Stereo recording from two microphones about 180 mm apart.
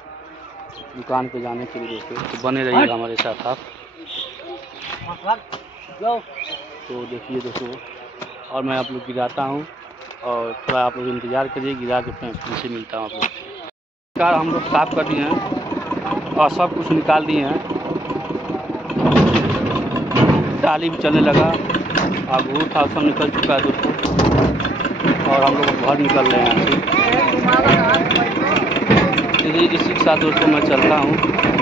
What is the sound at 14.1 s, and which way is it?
Speech, 5° right (ahead or behind).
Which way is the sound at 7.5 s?
15° left (ahead or behind).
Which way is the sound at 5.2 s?
30° left (ahead or behind).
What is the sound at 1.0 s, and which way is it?
Speech, 5° left (ahead or behind).